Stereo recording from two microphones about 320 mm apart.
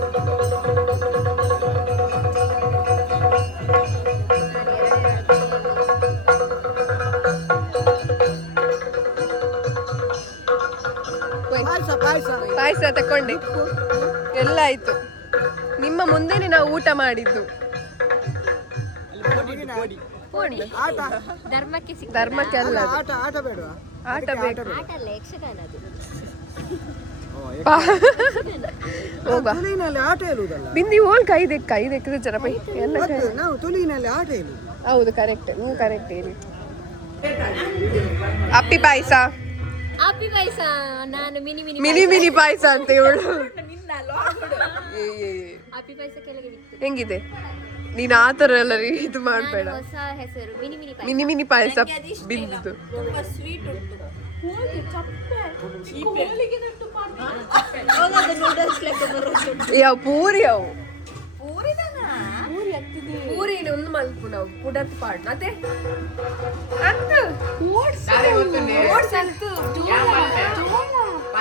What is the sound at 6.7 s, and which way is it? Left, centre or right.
Music, right.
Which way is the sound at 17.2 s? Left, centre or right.
Left.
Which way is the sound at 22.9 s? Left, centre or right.
Centre.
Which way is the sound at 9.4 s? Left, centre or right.
Centre.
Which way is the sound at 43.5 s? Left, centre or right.
Left.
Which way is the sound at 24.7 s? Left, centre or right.
Left.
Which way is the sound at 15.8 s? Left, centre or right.
Centre.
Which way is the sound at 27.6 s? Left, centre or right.
Centre.